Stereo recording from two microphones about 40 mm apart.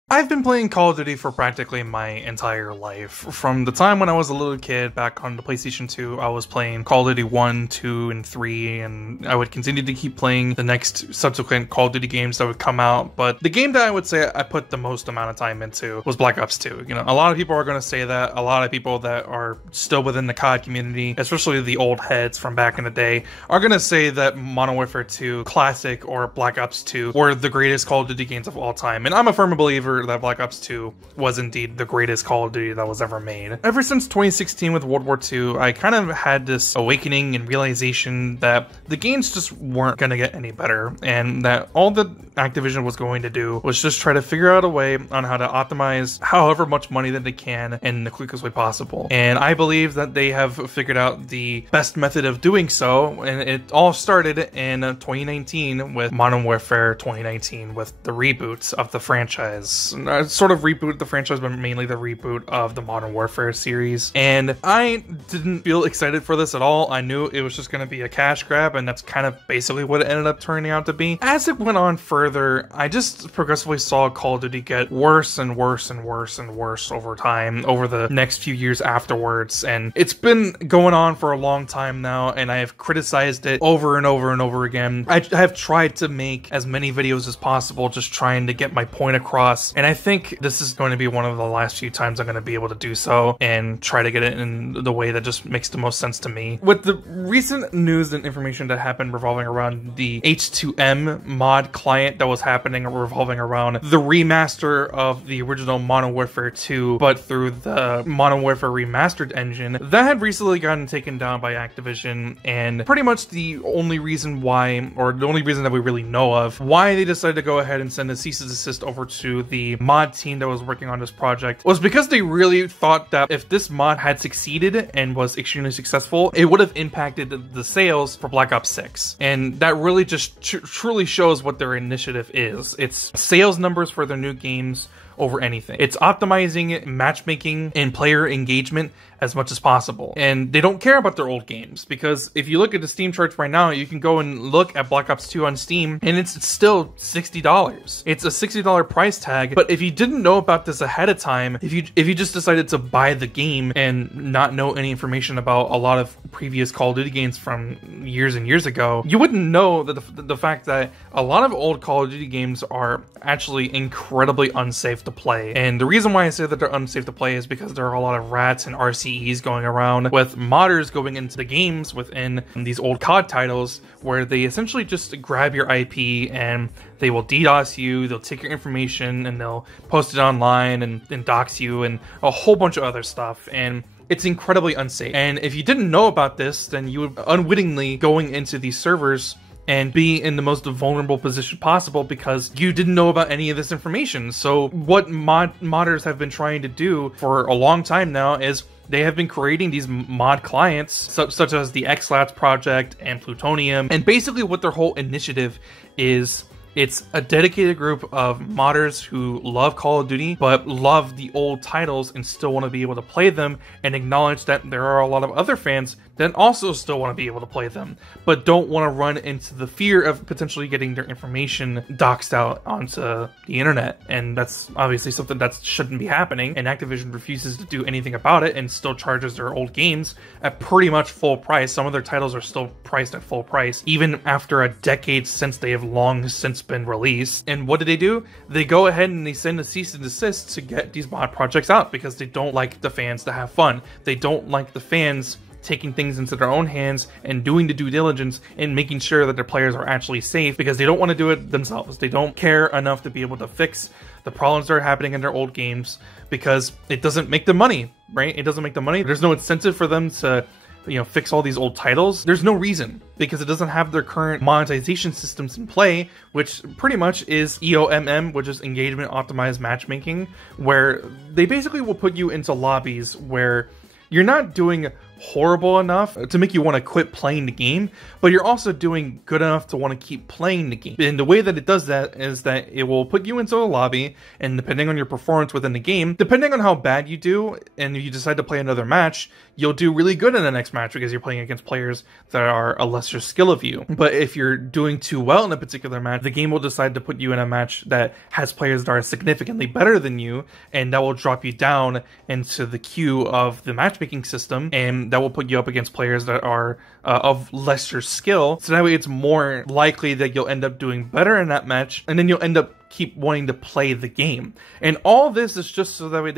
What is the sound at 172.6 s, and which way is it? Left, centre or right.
Speech, centre.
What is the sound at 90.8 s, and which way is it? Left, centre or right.
Speech, centre.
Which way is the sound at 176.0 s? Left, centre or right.
Right.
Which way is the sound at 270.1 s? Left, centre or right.
Right.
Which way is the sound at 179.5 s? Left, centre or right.
Centre.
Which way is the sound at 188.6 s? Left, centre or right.
Centre.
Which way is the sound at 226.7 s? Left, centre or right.
Right.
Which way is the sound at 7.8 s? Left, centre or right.
Centre.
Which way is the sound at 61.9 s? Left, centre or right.
Centre.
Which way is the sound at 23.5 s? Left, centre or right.
Centre.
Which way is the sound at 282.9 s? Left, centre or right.
Right.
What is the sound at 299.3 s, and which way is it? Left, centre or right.
Speech, right.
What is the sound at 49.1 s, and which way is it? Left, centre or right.
Speech, centre.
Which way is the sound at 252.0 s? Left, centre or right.
Right.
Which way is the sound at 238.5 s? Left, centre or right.
Centre.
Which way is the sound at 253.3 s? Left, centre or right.
Right.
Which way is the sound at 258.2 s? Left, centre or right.
Right.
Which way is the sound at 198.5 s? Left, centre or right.
Centre.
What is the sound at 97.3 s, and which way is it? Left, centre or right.
Speech, right.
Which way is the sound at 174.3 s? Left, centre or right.
Right.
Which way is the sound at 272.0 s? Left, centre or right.
Right.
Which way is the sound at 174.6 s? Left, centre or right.
Right.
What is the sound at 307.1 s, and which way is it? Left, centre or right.
Speech, right.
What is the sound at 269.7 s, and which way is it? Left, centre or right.
Speech, right.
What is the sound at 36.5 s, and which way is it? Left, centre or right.
Speech, right.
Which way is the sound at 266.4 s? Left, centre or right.
Right.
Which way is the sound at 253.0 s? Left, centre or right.
Right.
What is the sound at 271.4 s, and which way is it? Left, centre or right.
A man's voice, right.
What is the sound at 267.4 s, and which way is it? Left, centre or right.
Speech, right.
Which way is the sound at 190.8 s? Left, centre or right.
Right.